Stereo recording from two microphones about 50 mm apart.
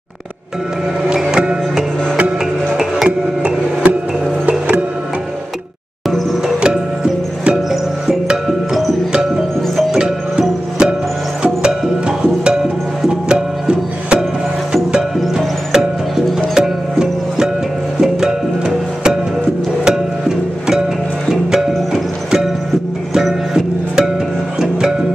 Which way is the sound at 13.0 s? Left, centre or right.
Centre.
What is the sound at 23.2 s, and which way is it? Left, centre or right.
Music, centre.